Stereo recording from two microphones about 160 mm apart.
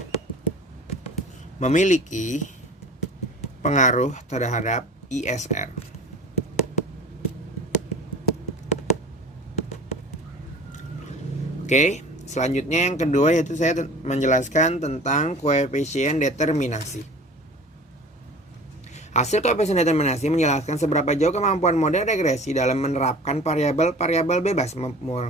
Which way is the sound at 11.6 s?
45° left (ahead or behind).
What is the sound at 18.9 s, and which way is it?
Speech, 45° left (ahead or behind).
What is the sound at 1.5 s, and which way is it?
Speech, 50° left (ahead or behind).